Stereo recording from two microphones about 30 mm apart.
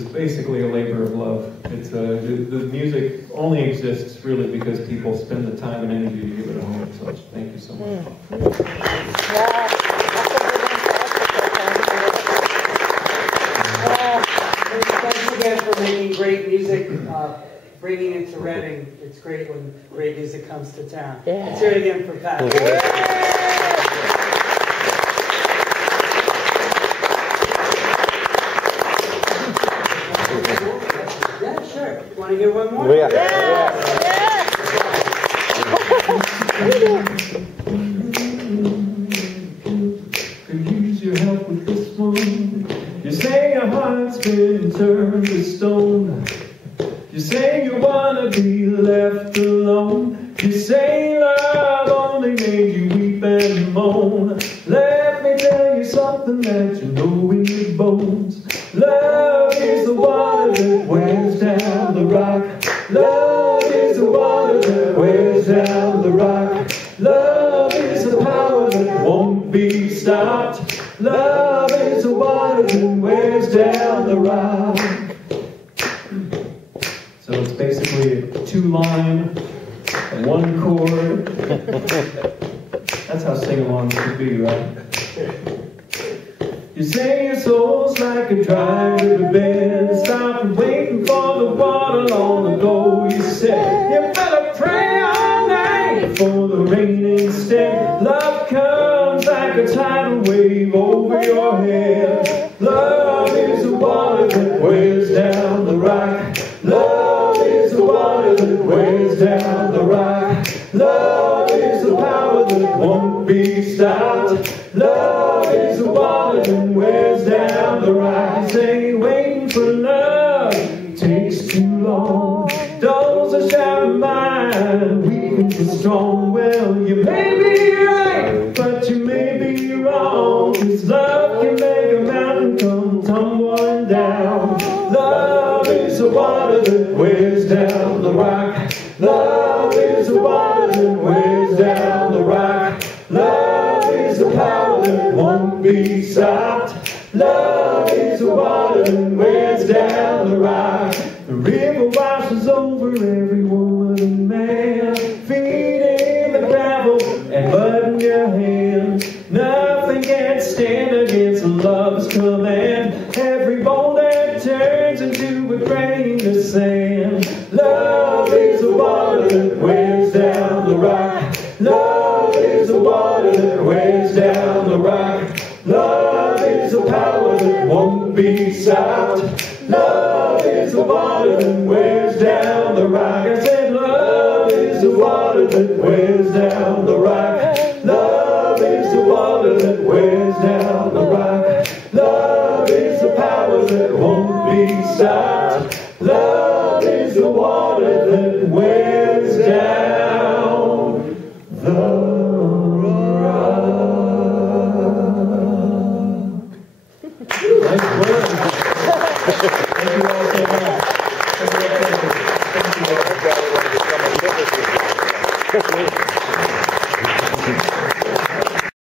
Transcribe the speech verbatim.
It's basically a labor of love. It's uh, the, the music only exists really because people spend the time and energy to give it a home. So thank you so much. Yeah. Thanks again for making great music, uh, bringing it to Reading. It's great when great music comes to town. Yeah. Let's hear it again for Pat. Yeah. Yeah, sure. Want to hear one more? Yeah. Yeah. Yeah. Could use your help with this one. You say your heart's been turned to stone. You say you wanna be left alone. You say love only made you weep and moan. Let me tell you something that you know in your bones. Love is the water that wears down the rock. Love is the water that wears down the rock. Love is the power that won't be stopped. Love is the water that wears down the rock. So it's basically a two-line, one chord. That's how sing-alongs should be, right? You say your soul's like a dry riverbed. Stop waiting for the water long ago. You said you better pray all night for the rain instead. Love comes like a tidal wave over your head. Love is the water that wears down the rock. Love is the water that wears down the rock. Love is the power that won't be stopped. Love is the water that wears down the rock. Say waiting for love takes too long. Those are shallow mind, weak and strong. Well, you may be right, but you may be wrong. 'Cause love can make a mountain come tumbling down. Love is the water that wears down the rock. Love is the water that wears down the rock. Love is the power that won't be stopped. Love is the water that wears down the rock. The river washes over every woman and man, feeding the gravel and mud in your hand. Nothing can stand against love's command. Every boulder turns into a grain of sand. Love is the water that wears down the rock. Love is the water that wears down the rock. Love is the power that won't be stopped. Love is the water that wears down the rock. I said love is the water that wears down the rock. Love is the water that wears down the rock. Love is the power that won't be stopped. Love is the water that wears down the rock. Nice work. Thank you all so much. Thank you all. Thank you all.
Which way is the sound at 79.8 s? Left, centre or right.
Right.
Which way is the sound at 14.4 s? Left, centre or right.
Right.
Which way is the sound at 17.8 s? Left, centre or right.
Centre.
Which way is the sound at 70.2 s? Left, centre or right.
Centre.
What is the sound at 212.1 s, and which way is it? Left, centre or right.
Applause, right.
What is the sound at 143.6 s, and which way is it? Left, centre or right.
A capella, right.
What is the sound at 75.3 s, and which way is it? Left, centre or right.
Tap, centre.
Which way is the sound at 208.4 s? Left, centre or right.
Right.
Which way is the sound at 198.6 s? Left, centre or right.
Right.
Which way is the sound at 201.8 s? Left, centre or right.
Right.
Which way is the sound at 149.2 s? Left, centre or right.
Right.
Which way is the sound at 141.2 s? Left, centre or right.
Right.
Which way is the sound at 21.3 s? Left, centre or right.
Right.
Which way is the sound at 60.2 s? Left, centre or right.
Right.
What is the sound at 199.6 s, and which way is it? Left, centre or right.
Chant, right.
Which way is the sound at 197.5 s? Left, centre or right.
Right.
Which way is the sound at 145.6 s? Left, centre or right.
Centre.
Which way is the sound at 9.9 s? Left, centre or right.
Right.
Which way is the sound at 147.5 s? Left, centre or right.
Right.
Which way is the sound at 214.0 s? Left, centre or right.
Right.